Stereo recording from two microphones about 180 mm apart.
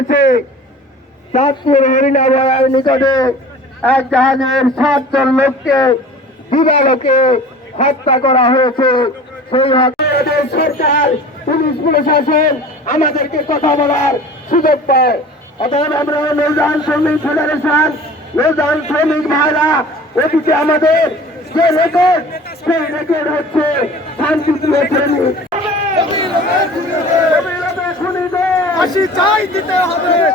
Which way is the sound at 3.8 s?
5° left (ahead or behind).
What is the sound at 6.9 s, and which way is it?
A man's voice, 30° left (ahead or behind).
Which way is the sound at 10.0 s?
65° left (ahead or behind).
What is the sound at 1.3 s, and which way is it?
A man's voice, 35° left (ahead or behind).